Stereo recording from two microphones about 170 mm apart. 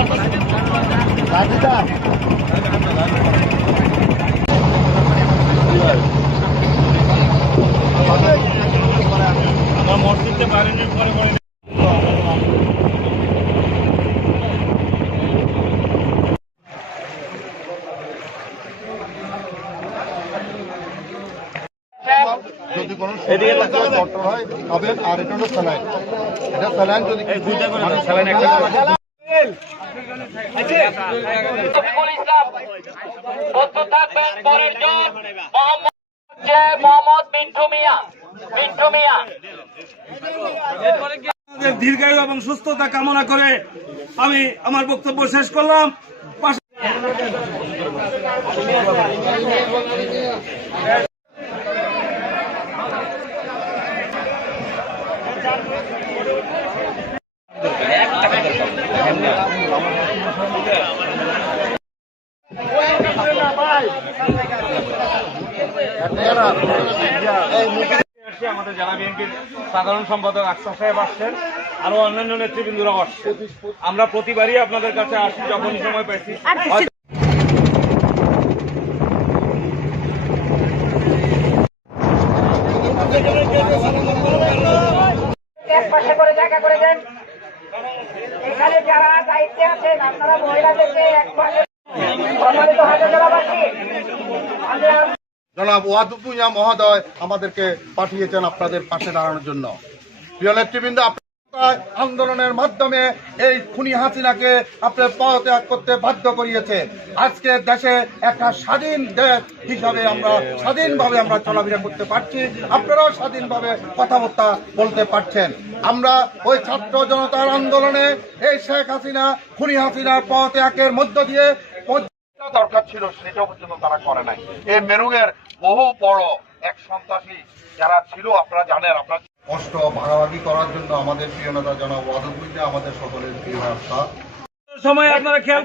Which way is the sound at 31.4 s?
40° left (ahead or behind).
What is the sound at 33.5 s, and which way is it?
A man's voice, 35° right (ahead or behind).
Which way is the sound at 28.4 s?
40° right (ahead or behind).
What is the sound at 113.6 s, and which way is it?
A man's voice, 15° right (ahead or behind).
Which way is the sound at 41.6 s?
15° right (ahead or behind).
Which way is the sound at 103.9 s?
15° right (ahead or behind).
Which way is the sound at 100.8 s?
Centre (ahead or behind).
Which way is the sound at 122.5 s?
30° right (ahead or behind).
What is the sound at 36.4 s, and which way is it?
A man's voice, 30° right (ahead or behind).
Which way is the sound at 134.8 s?
10° right (ahead or behind).